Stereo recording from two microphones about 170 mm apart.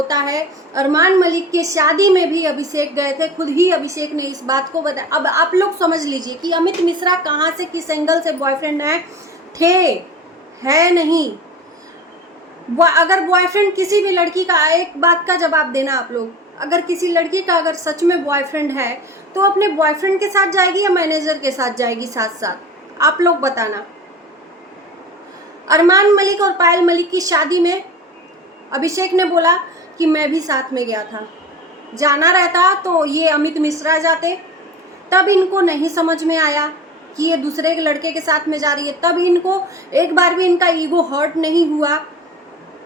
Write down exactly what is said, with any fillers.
होता है। अरमान मलिक के शादी में भी अभिषेक गए थे, खुद ही अभिषेक ने इस बात को बताया। अब आप लोग समझ लीजिए कि अमित मिश्रा कहाँ से किस एंगल से बॉयफ्रेंड है, थे है नहीं। अगर बॉयफ्रेंड किसी भी लड़की का, एक बात का जवाब देना आप लोग, अगर किसी लड़की का अगर सच में बॉयफ्रेंड है तो अपने बॉयफ्रेंड के साथ जाएगी या मैनेजर के साथ जाएगी साथ साथ, आप लोग बताना। अरमान मलिक और पायल मलिक की शादी में अभिषेक ने बोला कि मैं भी साथ में गया था, जाना रहता तो ये अमित मिश्रा जाते, तब इनको नहीं समझ में आया कि ये दूसरे के लड़के के साथ में जा रही है, तब इनको एक बार भी इनका ईगो हर्ट नहीं हुआ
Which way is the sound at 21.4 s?
20° right (ahead or behind).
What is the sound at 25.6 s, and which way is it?
A woman's voice, 20° right (ahead or behind).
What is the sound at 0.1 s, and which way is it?
A woman's voice, 20° right (ahead or behind).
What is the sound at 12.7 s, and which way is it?
A woman's voice, 15° right (ahead or behind).